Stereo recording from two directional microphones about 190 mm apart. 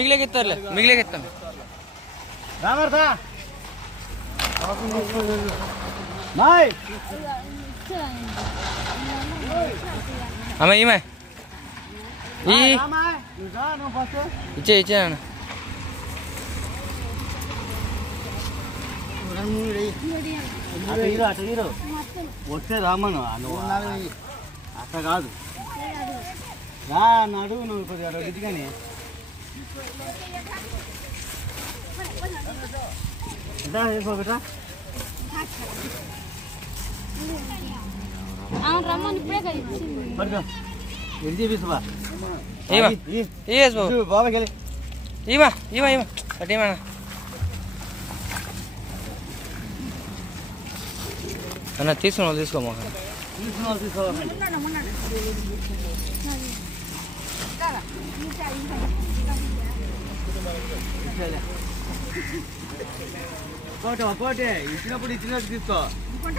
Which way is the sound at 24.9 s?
Centre (ahead or behind).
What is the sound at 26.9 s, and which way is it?
Speech, 25° right (ahead or behind).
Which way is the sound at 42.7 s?
5° right (ahead or behind).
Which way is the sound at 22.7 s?
20° right (ahead or behind).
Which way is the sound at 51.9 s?
5° right (ahead or behind).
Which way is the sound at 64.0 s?
55° right (ahead or behind).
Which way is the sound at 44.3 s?
25° right (ahead or behind).